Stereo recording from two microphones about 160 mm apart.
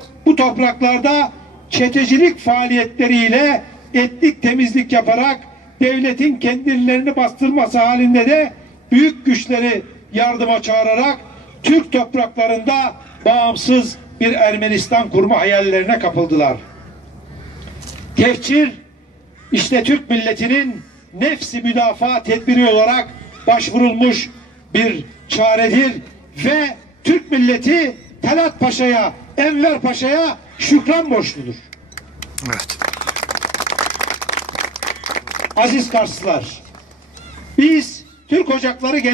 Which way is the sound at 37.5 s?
55° left (ahead or behind).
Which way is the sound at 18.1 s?
60° left (ahead or behind).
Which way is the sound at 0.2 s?
55° left (ahead or behind).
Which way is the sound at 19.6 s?
55° left (ahead or behind).